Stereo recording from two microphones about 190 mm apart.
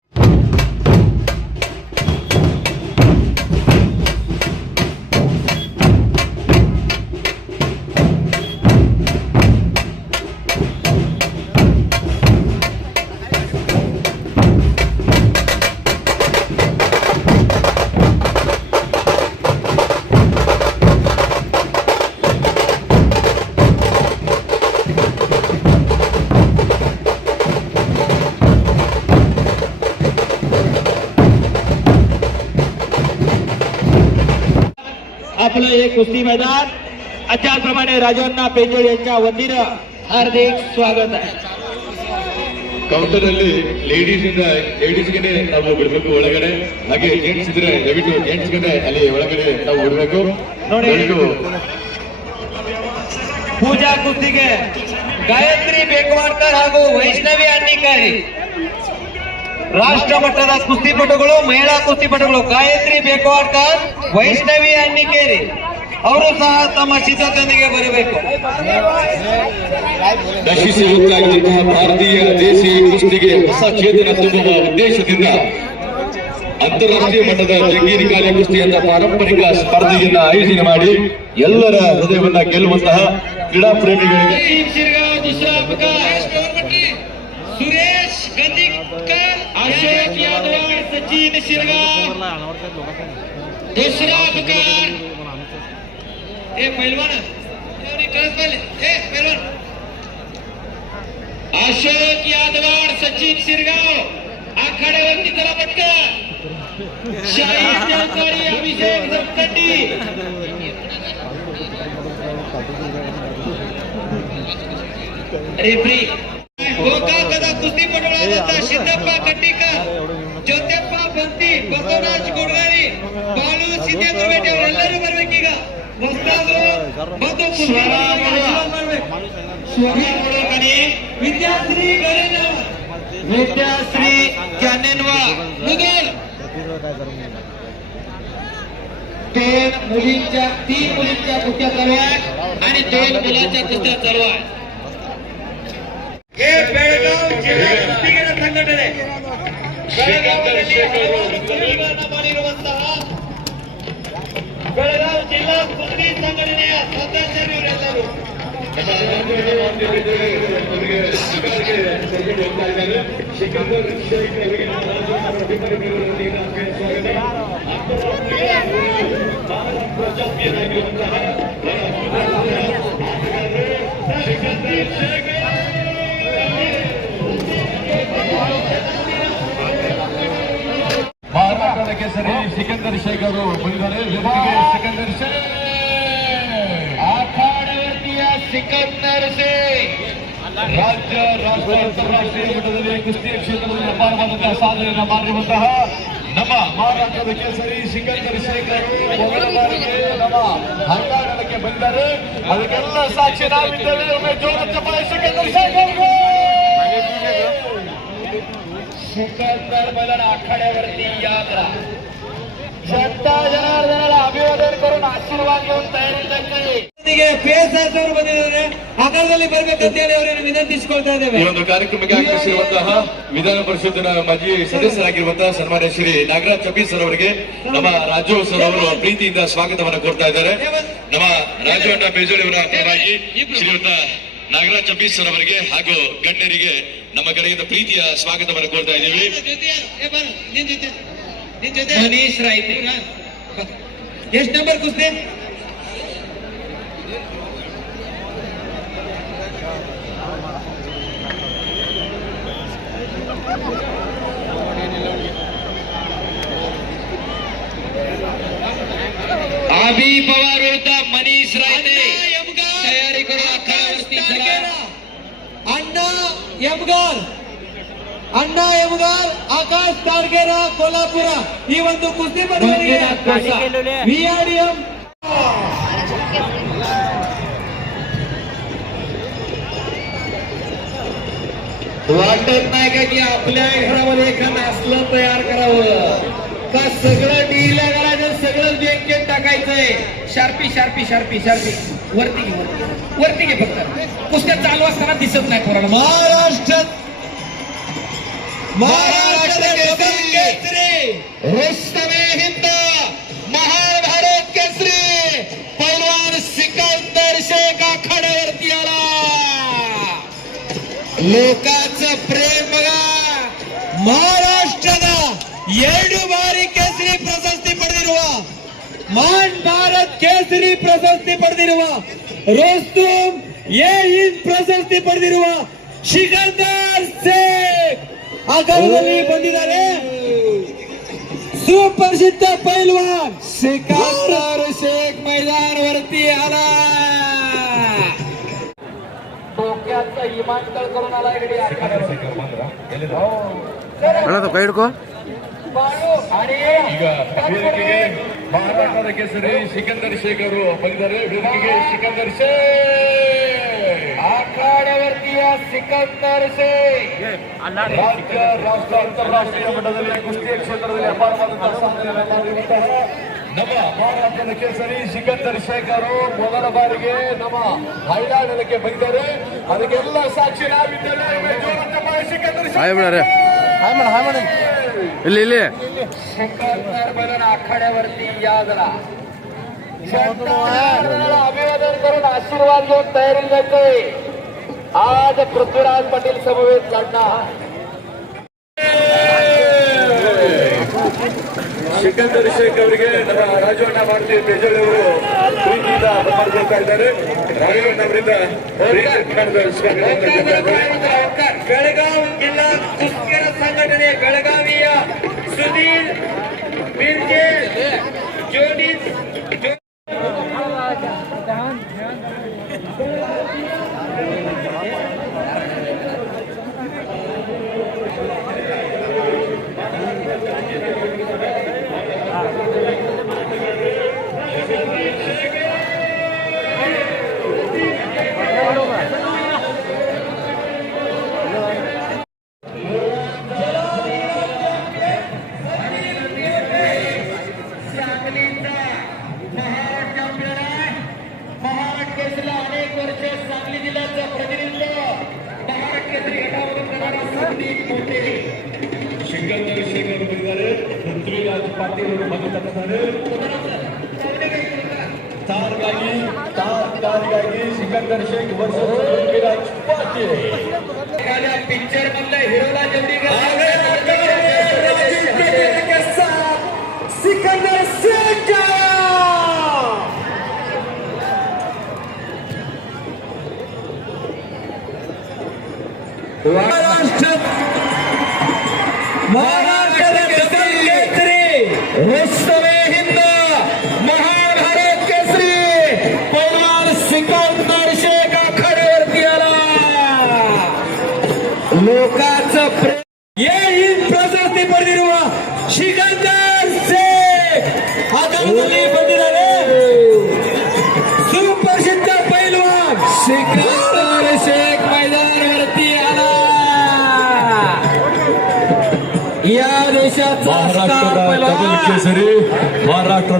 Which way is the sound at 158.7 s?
60° right (ahead or behind).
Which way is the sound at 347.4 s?
50° left (ahead or behind).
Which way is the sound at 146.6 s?
90° right.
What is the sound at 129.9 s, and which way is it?
Speech, 50° left (ahead or behind).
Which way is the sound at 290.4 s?
60° right (ahead or behind).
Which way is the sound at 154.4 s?
30° right (ahead or behind).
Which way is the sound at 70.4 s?
70° right (ahead or behind).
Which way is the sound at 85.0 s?
50° right (ahead or behind).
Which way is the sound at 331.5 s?
30° right (ahead or behind).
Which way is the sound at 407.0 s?
70° left (ahead or behind).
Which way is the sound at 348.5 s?
60° left (ahead or behind).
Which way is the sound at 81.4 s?
35° right (ahead or behind).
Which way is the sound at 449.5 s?
70° left (ahead or behind).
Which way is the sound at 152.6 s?
40° right (ahead or behind).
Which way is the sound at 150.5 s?
65° right (ahead or behind).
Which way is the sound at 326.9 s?
60° right (ahead or behind).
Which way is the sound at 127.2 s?
50° right (ahead or behind).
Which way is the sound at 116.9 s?
65° right (ahead or behind).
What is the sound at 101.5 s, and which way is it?
A man's voice, 55° right (ahead or behind).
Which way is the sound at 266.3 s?
30° right (ahead or behind).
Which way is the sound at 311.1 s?
60° right (ahead or behind).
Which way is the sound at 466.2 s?
60° left (ahead or behind).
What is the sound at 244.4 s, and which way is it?
A man's voice, 50° right (ahead or behind).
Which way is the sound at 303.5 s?
60° right (ahead or behind).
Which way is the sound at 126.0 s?
60° right (ahead or behind).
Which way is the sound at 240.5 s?
60° right (ahead or behind).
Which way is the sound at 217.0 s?
35° right (ahead or behind).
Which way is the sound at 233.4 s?
35° right (ahead or behind).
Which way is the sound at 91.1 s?
55° right (ahead or behind).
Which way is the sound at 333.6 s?
10° right (ahead or behind).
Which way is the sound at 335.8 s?
55° right (ahead or behind).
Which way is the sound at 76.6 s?
60° right (ahead or behind).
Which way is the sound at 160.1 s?
70° right (ahead or behind).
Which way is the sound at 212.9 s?
40° right (ahead or behind).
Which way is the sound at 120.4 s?
60° right (ahead or behind).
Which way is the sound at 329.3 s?
40° right (ahead or behind).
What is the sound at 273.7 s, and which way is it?
A man's voice, 10° right (ahead or behind).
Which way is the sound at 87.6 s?
50° right (ahead or behind).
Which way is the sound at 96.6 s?
55° right (ahead or behind).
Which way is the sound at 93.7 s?
55° right (ahead or behind).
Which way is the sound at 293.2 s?
65° right (ahead or behind).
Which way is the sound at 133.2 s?
30° left (ahead or behind).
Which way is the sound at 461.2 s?
65° left (ahead or behind).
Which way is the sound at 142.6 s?
70° right (ahead or behind).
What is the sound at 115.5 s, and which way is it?
A man's voice, 60° right (ahead or behind).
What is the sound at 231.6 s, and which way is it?
A man's voice, 65° right (ahead or behind).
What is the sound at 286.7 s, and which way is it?
Music, 70° right (ahead or behind).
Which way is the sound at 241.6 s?
75° right (ahead or behind).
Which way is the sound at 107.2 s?
55° right (ahead or behind).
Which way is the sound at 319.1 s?
80° right.